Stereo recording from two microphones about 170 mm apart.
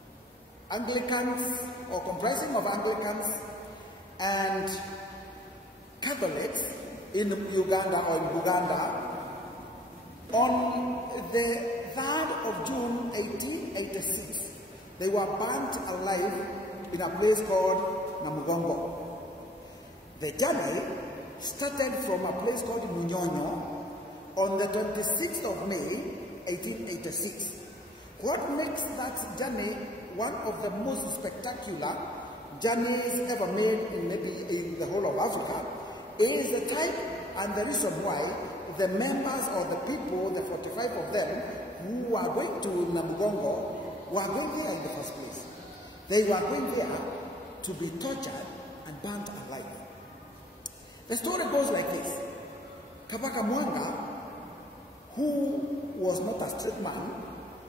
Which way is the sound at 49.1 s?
25° left (ahead or behind).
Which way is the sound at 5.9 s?
25° left (ahead or behind).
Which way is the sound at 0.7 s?
25° left (ahead or behind).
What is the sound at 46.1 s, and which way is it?
A man's voice, 25° left (ahead or behind).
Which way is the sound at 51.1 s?
25° left (ahead or behind).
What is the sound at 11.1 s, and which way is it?
A woman's voice, 25° left (ahead or behind).